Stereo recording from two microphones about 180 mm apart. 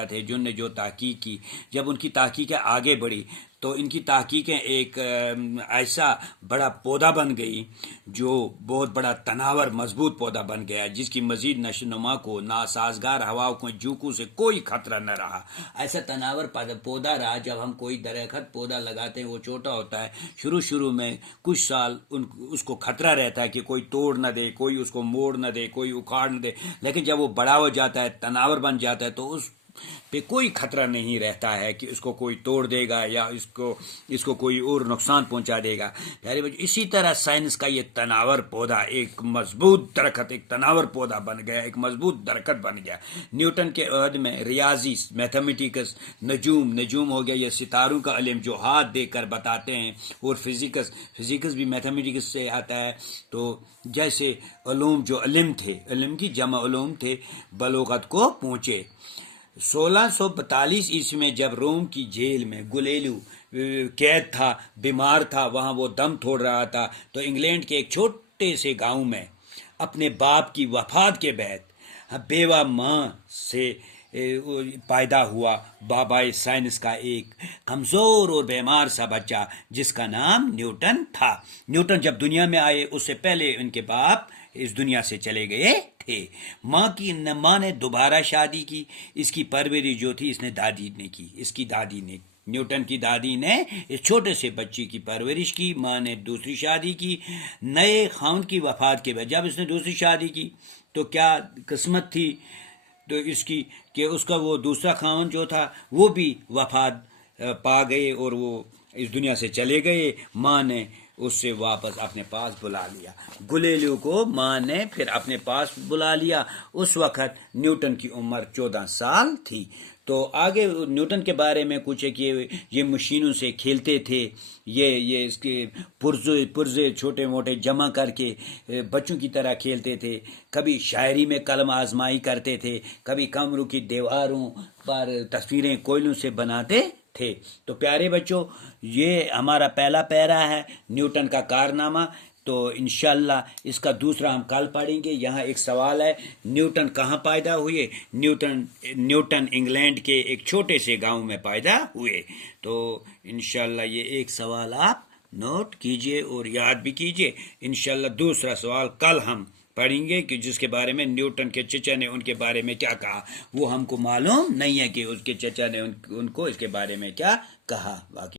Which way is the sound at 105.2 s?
40° right (ahead or behind).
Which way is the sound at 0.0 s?
25° right (ahead or behind).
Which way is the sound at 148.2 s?
45° right (ahead or behind).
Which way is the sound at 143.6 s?
60° right (ahead or behind).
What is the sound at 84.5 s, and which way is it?
Speech, 45° right (ahead or behind).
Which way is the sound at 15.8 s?
35° right (ahead or behind).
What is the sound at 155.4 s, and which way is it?
Speech, 55° right (ahead or behind).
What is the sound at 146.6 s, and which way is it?
Speech, 45° right (ahead or behind).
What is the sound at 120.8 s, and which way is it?
Speech, 40° right (ahead or behind).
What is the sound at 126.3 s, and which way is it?
A man's voice, 15° right (ahead or behind).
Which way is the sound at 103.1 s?
40° right (ahead or behind).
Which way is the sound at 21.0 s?
30° right (ahead or behind).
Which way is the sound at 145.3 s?
25° right (ahead or behind).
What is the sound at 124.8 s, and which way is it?
Speech, 45° right (ahead or behind).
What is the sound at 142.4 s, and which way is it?
Speech, 50° right (ahead or behind).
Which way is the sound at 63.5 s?
40° right (ahead or behind).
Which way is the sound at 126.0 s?
15° right (ahead or behind).